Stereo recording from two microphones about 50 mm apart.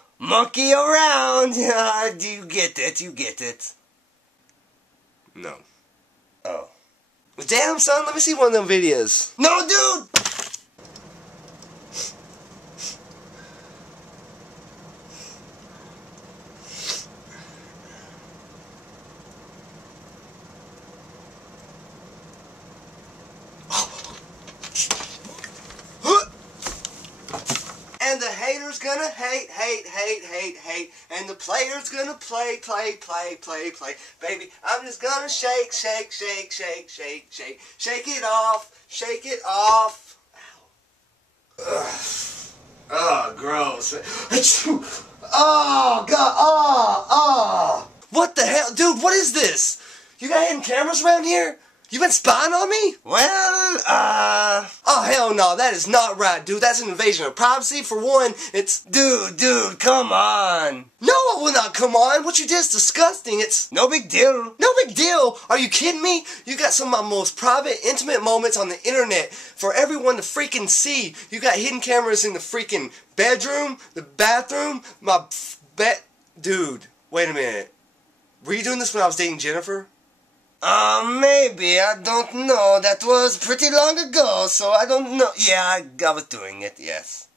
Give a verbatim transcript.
Monkey around. Do you get it? You get it? No. Oh. Damn, son, let me see one of them videos. No, dude! And the haters gonna hate, hate, hate, hate, hate. And the players gonna play, play, play, play, play. Baby, I'm just gonna shake, shake, shake, shake, shake, shake. Shake it off, shake it off. Ow. Ugh. Oh, gross. Oh, God, oh, oh. What the hell? Dude, what is this? You got hidden cameras around here? You been spying on me? Well, uh... Oh, hell no, that is not right, dude. That's an invasion of privacy. For one, it's... Dude, dude, come on. No, it will not come on. What you did is disgusting. It's... No big deal. No big deal? Are you kidding me? You got some of my most private, intimate moments on the internet for everyone to freaking see. You got hidden cameras in the freaking bedroom, the bathroom, my bed... Dude, wait a minute. Were you doing this when I was dating Jennifer? Uh, maybe, I don't know. That was pretty long ago, so I don't know. Yeah, I, I was doing it, yes.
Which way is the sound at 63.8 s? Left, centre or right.
Centre.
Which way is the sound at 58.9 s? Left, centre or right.
Right.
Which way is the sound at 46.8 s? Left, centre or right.
Centre.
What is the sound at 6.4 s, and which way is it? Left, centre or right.
Speech, centre.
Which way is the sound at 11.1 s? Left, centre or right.
Right.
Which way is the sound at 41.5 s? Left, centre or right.
Centre.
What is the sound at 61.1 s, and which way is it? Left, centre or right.
Speech, centre.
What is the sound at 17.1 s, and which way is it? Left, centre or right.
Dog, centre.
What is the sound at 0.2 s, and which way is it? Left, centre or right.
Speech, right.